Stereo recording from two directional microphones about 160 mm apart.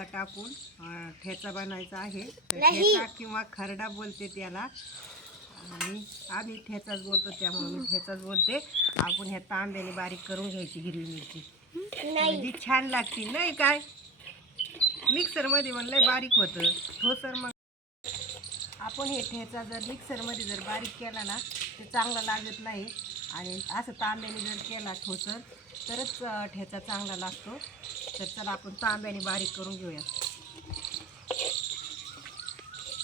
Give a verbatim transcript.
टाकून ठेचा बनायचा आहे. ठेचा किंवा खरडा बोलते त्याला, आणि आम्ही ठेचाच बोलतो त्यामुळे मी ठेचाच बोलते. आपण ह्या तांब्याने बारीक करून घ्यायची हिरवी मिरची, म्हणजे छान लागते नाही काय. मिक्सरमध्ये म्हणलंय बारीक होतं ठोसर. मग आपण हे ठेचा जर मिक्सरमध्ये जर बारीक केला ना तर चांगला लागत नाही, आणि असं तांब्याने जर केला ठोसर तरच ठेचा चांगला लागतो. तर चला आपण तांब्याने बारीक करून घेऊया.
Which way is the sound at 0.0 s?
10° left (ahead or behind).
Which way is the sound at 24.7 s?
30° left (ahead or behind).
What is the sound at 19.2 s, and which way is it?
Speech, 5° left (ahead or behind).